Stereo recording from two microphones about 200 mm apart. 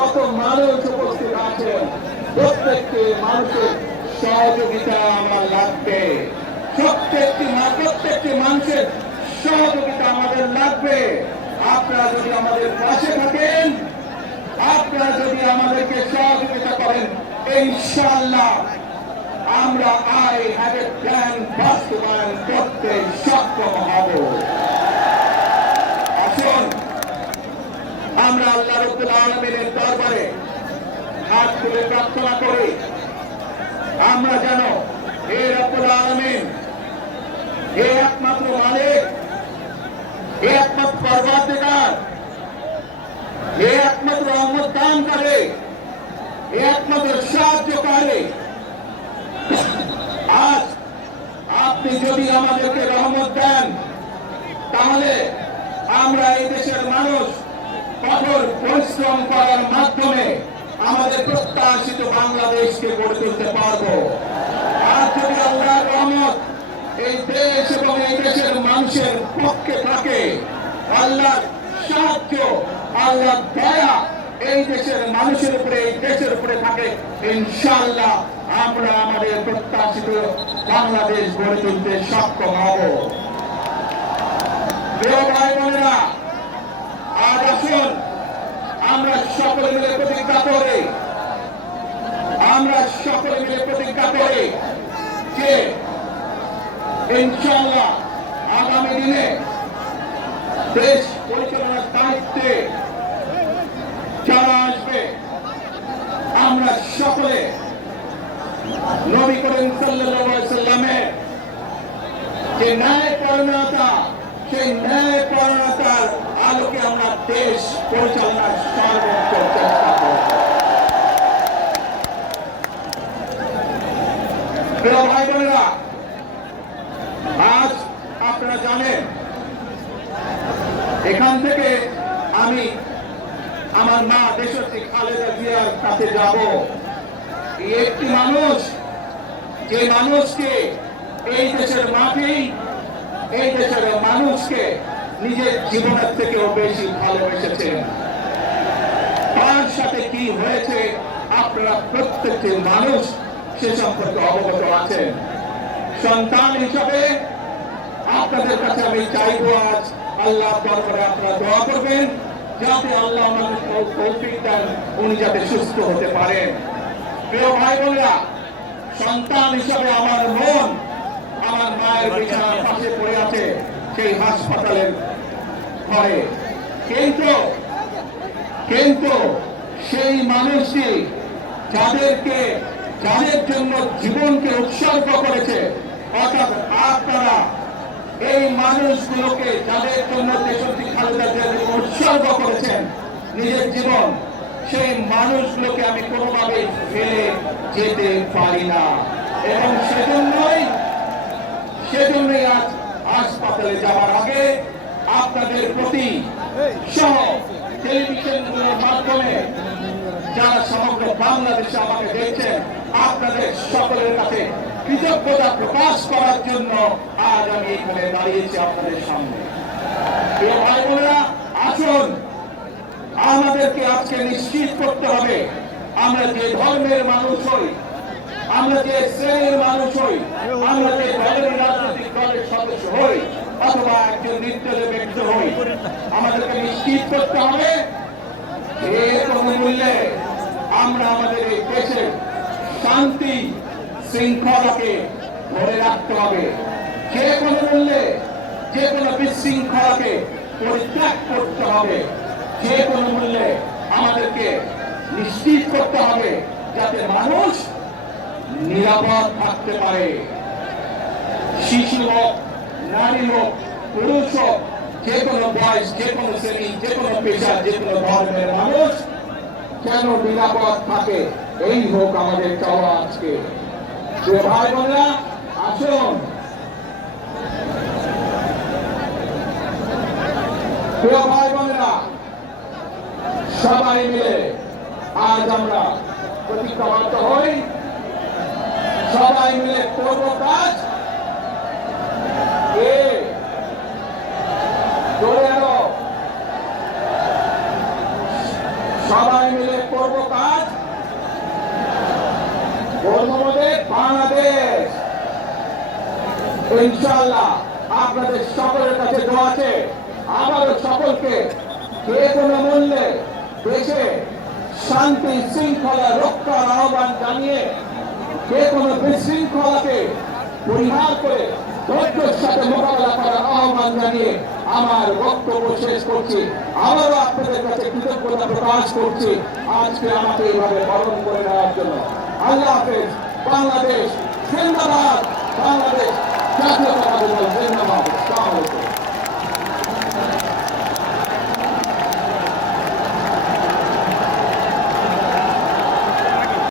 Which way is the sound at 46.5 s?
45° right (ahead or behind).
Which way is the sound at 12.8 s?
45° right (ahead or behind).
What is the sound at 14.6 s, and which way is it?
Speech, 45° right (ahead or behind).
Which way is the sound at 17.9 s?
40° right (ahead or behind).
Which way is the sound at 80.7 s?
45° right (ahead or behind).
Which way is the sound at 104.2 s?
40° right (ahead or behind).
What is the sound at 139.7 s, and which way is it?
A man's voice, 40° right (ahead or behind).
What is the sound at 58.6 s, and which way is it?
Speech, 45° right (ahead or behind).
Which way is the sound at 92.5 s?
45° right (ahead or behind).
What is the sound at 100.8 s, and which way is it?
A man's voice, 45° right (ahead or behind).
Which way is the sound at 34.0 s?
40° right (ahead or behind).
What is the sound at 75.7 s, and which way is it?
A man's voice, 45° right (ahead or behind).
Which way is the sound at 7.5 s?
45° right (ahead or behind).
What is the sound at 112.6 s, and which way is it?
A man's voice, 45° right (ahead or behind).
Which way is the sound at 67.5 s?
40° right (ahead or behind).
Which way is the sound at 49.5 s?
45° right (ahead or behind).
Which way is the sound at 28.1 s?
45° right (ahead or behind).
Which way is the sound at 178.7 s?
40° right (ahead or behind).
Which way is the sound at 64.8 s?
45° right (ahead or behind).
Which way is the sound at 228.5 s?
40° right (ahead or behind).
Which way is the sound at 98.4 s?
45° right (ahead or behind).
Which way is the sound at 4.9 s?
45° right (ahead or behind).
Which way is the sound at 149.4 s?
40° right (ahead or behind).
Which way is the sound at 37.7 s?
45° right (ahead or behind).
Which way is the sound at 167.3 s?
45° right (ahead or behind).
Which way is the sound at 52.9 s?
45° right (ahead or behind).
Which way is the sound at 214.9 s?
45° right (ahead or behind).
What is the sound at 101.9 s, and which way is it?
Speech, 40° right (ahead or behind).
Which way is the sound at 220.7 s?
45° right (ahead or behind).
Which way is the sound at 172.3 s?
40° right (ahead or behind).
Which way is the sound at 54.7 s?
45° right (ahead or behind).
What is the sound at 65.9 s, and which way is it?
A man's voice, 45° right (ahead or behind).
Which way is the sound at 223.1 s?
45° right (ahead or behind).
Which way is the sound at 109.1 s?
45° right (ahead or behind).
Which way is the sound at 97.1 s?
45° right (ahead or behind).